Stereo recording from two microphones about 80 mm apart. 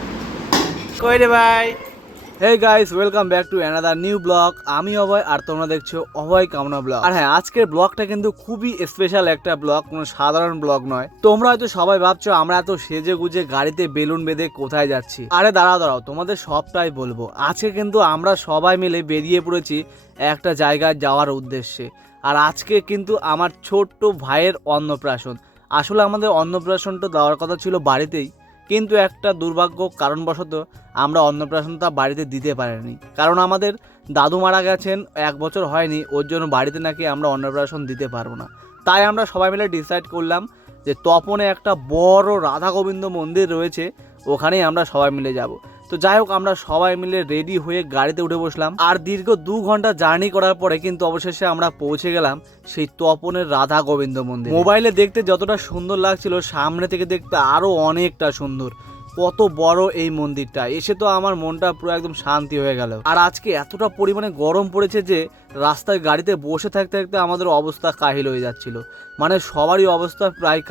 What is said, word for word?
কই রে ভাই? Hey guys, welcome back to another new vlog. আমি অভয় আর তোমরা দেখছো অভয় কামনা ব্লগ। আর হ্যাঁ, আজকের ব্লগটা কিন্তু খুবই স্পেশাল একটা ব্লগ, কোনো সাধারণ ব্লগ নয়। তোমরা হয়তো সবাই ভাবছো আমরা এত সেজে গুজে গাড়িতে বেলুন বেঁধে কোথায় যাচ্ছি। আরে দাঁড়াও দাঁড়াও, তোমাদের সবটাই বলবো। আজকে কিন্তু আমরা সবাই মিলে বেরিয়ে পড়েছি একটা জায়গায় যাওয়ার উদ্দেশ্যে। আর আজকে কিন্তু আমার ছোট্ট ভাইয়ের অন্নপ্রাশন। আসলে আমাদের অন্নপ্রাশনটা দেওয়ার কথা ছিল বাড়িতেই, কিন্তু একটা দুর্ভাগ্য কারণবশত আমরা অন্নপ্রাশনটা বাড়িতে দিতে পারিনি। কারণ আমাদের দাদু মারা গেছেন, এক বছর হয়নি, ওর জন্য বাড়িতে নাকি আমরা অন্নপ্রাশন দিতে পারবো না। তাই আমরা সবাই মিলে ডিসাইড করলাম যে তপনে একটা বড় রাধা গোবিন্দ মন্দির রয়েছে, ওখানেই আমরা সবাই মিলে যাব। তো যাই হোক, আমরা সবাই মিলে রেডি হয়ে গাড়িতে উঠে বসলাম। আর দীর্ঘ দু ঘন্টা জার্নি করার পরে কিন্তু অবশেষে আমরা পৌঁছে গেলাম সেই তপনের রাধা গোবিন্দ মন্দির। মোবাইলে দেখতে যতটা সুন্দর লাগছিল, সামনে থেকে দেখতে আরও অনেকটা সুন্দর। কত বড় এই মন্দিরটা, এসে তো আমার মনটা পুরো একদম শান্তি হয়ে গেল। আর আজকে এতটা পরিমাণে গরম পড়েছে যে রাস্তায় গাড়িতে বসে থাকতে থাকতে আমাদের অবস্থা কাহিল হয়ে যাচ্ছিল, মানে সবারই অবস্থা প্রায়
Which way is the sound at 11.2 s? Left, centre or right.
Right.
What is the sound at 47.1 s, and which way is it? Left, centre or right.
Speech, right.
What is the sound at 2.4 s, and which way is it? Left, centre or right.
Speech, right.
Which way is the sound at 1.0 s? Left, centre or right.
Centre.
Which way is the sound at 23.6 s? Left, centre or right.
Right.